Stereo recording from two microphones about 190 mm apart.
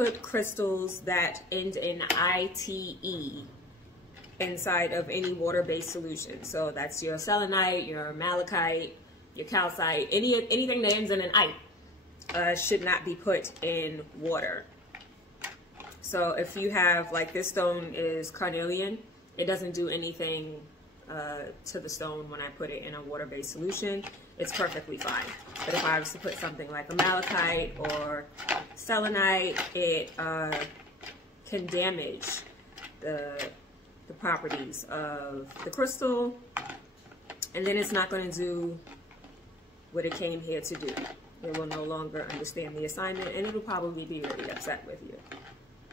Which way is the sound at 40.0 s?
15° left (ahead or behind).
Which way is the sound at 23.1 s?
15° left (ahead or behind).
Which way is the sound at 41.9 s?
15° left (ahead or behind).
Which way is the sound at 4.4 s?
15° left (ahead or behind).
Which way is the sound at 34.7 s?
10° left (ahead or behind).